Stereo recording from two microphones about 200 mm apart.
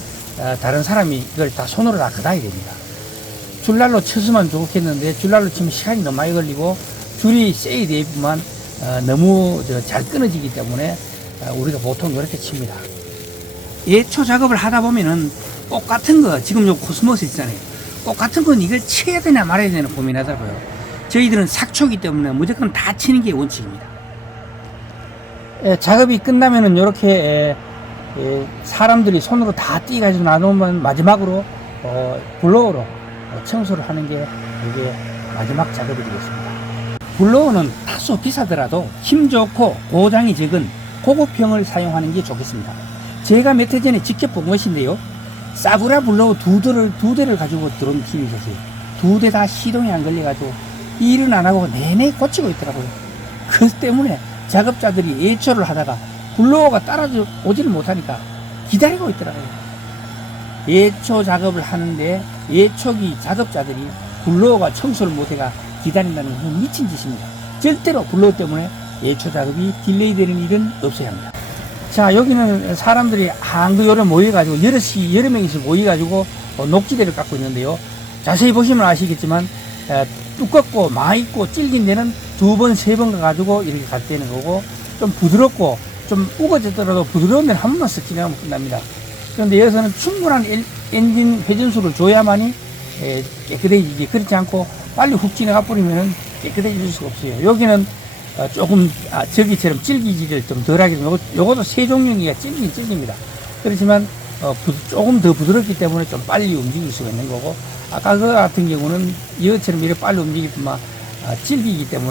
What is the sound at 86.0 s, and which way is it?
Speech, 15° left (ahead or behind).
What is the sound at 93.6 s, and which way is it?
Speech, 15° left (ahead or behind).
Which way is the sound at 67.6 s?
15° left (ahead or behind).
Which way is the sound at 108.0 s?
15° left (ahead or behind).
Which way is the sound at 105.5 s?
20° left (ahead or behind).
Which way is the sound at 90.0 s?
15° left (ahead or behind).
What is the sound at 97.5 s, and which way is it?
Speech, 20° left (ahead or behind).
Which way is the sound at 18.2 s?
5° right (ahead or behind).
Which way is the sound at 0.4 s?
15° left (ahead or behind).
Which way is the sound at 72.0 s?
15° left (ahead or behind).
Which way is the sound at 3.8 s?
15° left (ahead or behind).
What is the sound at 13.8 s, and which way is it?
Speech, 5° right (ahead or behind).